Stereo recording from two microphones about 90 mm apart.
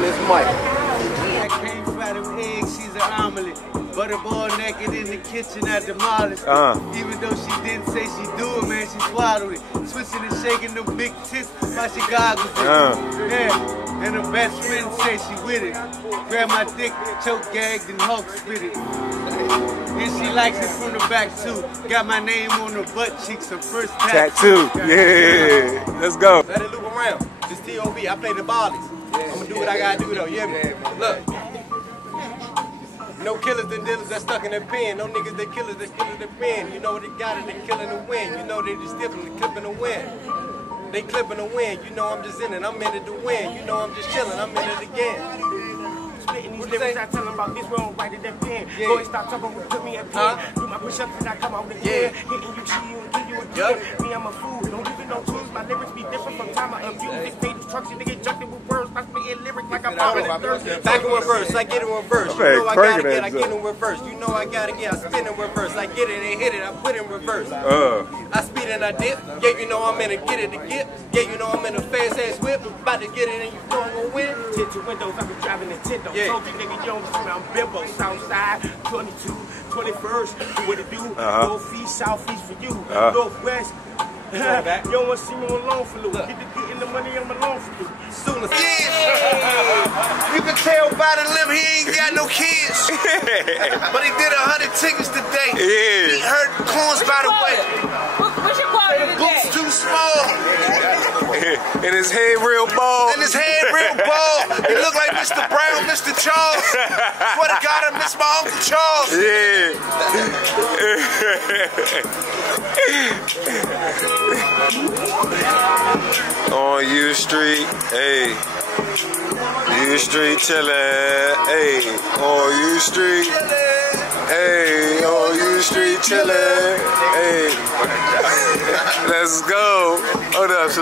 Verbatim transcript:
This Mike. I came out of eggs, she's an omelet. Butterball naked in the kitchen, I demolished. Uh -huh. Even though she didn't say she do it, man, she swallowed it. Switching and shaking them big tits by she goggles it. Uh -huh. Yeah, and her best friend said she with it. Grab my dick, choke gagged, and Hulk spit it. And she likes it from the back too. Got my name on her butt cheeks, her first tattoo. tattoo. Yeah, let's go. Let it loop around. This T O B, I play the volleys. Yeah, I'm gonna do what I gotta do though, yeah, man. Look. No killers and dealers that stuck in the pen. No niggas that killers that killing the pen. You know they got it, they killing the win. You know they just stiffing, they clipping the win. They clipping the win. You know I'm just in it, I'm in it to win. You know I'm just chilling, I'm in it again. Spitting these lyrics, I tell them about this road, right at that pen. Yeah. Boy, stop talking, put me a pen. Huh? Do my push-ups and I come out again. Yeah. Hitting you, cheating you, and give you a yep. Me, I'm a fool, don't give no clues. My lyrics be different from time I abuse. This page structure, they get junked with words. I spit lyrics like I'm out in thirst. Back in reverse, I get in reverse. You know I gotta get, I get in reverse. You know I gotta get, I spin in reverse. I get it, they hit it, I put in reverse. Uh. I speed and I dip. Yeah, you know I'm in a get it to get. Yeah, you know I'm in a fast ass whip. About to get it and you don't go win. Tint to windows, I've been driving Nintendo. Yeah. Told you nigga, you don't see me, I'm Bimbo. Southside, twenty-two, twenty-first. Do what it do. Uh-huh. Northeast, southeast for you. Uh-huh. Northwest. You don't want to see me alone for Lou. Get the getting the money, I'm alone for you. Soon as yeah. You can tell by the lip he ain't got no kids. But he did a hundred tickets today. Yeah. He heard corns by the way. What, what's your quality today? Boots too small. And his head real bald. And his head real bald. He look like Mister Brown, Mister Charles. Swear to God, I miss my Uncle Charles. Yeah. On U Street, hey. U Street chillin', hey. On U Street, hey. On U Street chillin', hey. Let's go. Hold up.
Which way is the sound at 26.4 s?
Centre (ahead or behind).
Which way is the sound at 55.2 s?
15° right (ahead or behind).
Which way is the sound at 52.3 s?
20° right (ahead or behind).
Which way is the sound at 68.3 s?
Centre (ahead or behind).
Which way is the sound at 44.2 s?
Centre (ahead or behind).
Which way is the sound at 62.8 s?
Centre (ahead or behind).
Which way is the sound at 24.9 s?
30° left (ahead or behind).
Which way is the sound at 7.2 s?
5° left (ahead or behind).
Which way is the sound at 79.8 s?
25° right (ahead or behind).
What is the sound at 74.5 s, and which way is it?
Speech, 15° right (ahead or behind).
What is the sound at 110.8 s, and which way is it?
Music, centre (ahead or behind).